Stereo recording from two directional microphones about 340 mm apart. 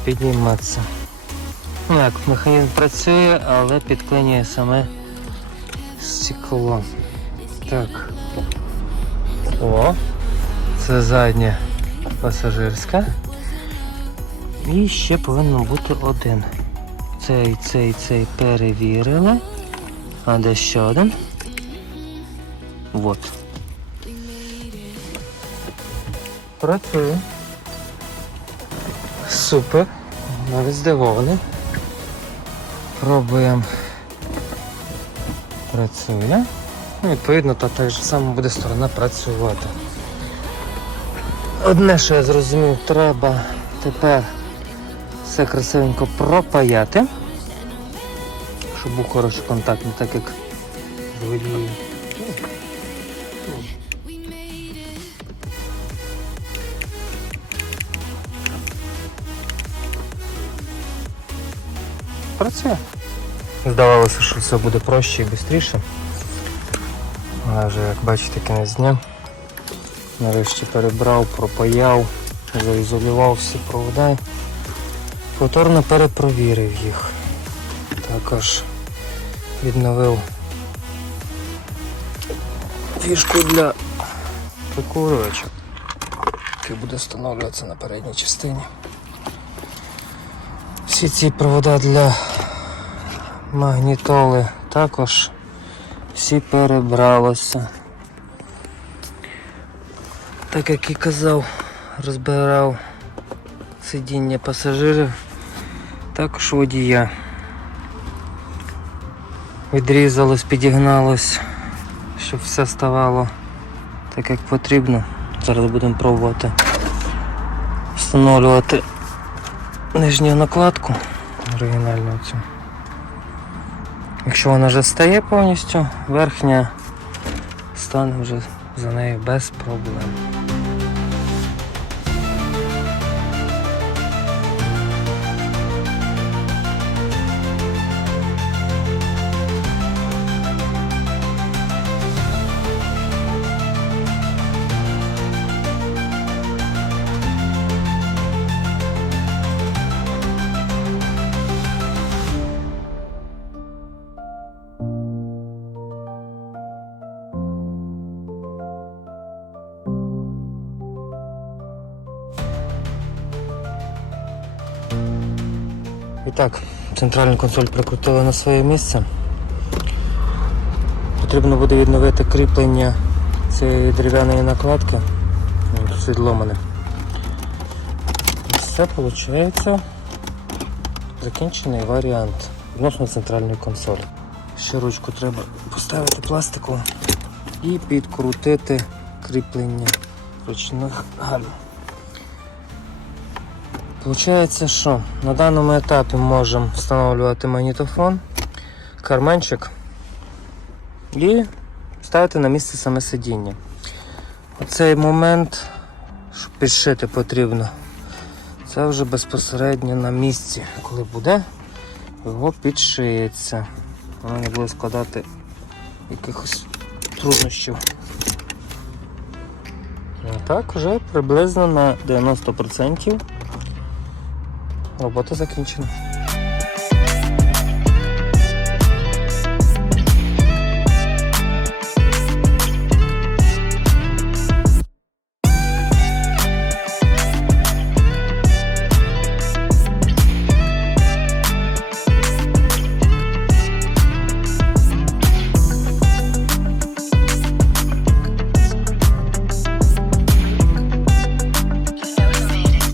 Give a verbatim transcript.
підніматися. Ну як, механізм працює, але підклинює саме стекло. Так. О, це задня пасажирська. І ще повинно бути один. Цей, цей, цей перевірили. А де ще один? Вот. Працює. Супер. Навіть здивований. Пробуємо. Працює. Ну, відповідно, то так же само буде сторона працювати. Одне, що я зрозумів, треба тепер все красивенько пропаяти, щоб був хороший контакт, не так як з водією. Працює. Здавалося, що все буде проще і швидше. Але вже, як бачите, кінець дня. Нарешті перебрав, пропаяв, заізолював всі провода. Повторно перепровірив їх. Також відновив фішку для прикурювача, який буде встановлюватися на передній частині. Всі ці провода для магнітоли також всі перебралося. Так як і казав, розбирав сидіння пасажирів, також водія. Відрізалось, підігналось, щоб все ставало так як потрібно. Зараз будемо пробувати встановлювати нижню накладку оригінальну цю. Якщо вона вже стає повністю, верхня стане вже за нею без проблем. І так, центральну консоль прикрутили на своє місце. Потрібно буде відновити кріплення цієї дерев'яної накладки. Тут відломане. І все виходить закінчений варіант відносно центральної консолі. Ще ручку треба поставити пластикову і підкрутити кріплення ручних гальм. Получається, що на даному етапі можемо встановлювати магнітофон, карманчик і ставити на місце саме сидіння. Оцей момент, що підшити потрібно, це вже безпосередньо на місці, коли буде, його підшиється. Воно не буде складати якихось труднощів. А так вже приблизно на дев'яносто відсотків робота закінчена.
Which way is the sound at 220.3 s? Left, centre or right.
Centre.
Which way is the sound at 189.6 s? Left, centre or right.
Centre.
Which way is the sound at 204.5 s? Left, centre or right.
Centre.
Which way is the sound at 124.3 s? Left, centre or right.
Centre.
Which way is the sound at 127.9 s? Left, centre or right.
Centre.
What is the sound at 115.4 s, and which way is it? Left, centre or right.
Speech, centre.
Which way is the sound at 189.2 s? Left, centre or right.
Centre.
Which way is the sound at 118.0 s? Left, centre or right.
Centre.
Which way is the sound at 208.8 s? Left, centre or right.
Centre.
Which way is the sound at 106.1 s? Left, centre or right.
Centre.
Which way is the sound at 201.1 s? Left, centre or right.
Centre.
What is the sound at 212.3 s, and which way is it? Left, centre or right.
Speech, centre.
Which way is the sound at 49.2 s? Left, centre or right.
Centre.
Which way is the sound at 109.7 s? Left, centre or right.
Centre.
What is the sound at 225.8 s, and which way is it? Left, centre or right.
Music, centre.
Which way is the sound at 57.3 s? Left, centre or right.
Centre.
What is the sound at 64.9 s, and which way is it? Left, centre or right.
Speech, left.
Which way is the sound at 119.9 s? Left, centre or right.
Centre.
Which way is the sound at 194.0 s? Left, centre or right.
Centre.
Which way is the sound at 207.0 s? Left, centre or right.
Centre.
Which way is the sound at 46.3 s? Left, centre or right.
Centre.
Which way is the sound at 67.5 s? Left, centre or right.
Centre.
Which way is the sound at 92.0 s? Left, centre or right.
Centre.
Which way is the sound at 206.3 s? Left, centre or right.
Centre.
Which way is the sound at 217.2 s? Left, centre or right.
Centre.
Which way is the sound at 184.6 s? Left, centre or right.
Centre.